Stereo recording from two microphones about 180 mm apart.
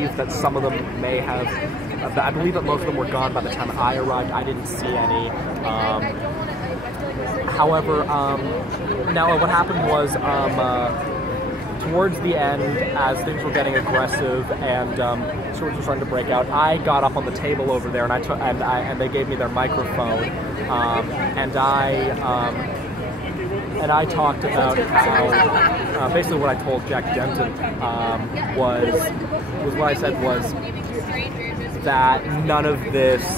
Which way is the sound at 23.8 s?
20° right (ahead or behind).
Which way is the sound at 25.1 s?
55° left (ahead or behind).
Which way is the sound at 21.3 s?
20° right (ahead or behind).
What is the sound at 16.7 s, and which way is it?
Speech, 15° right (ahead or behind).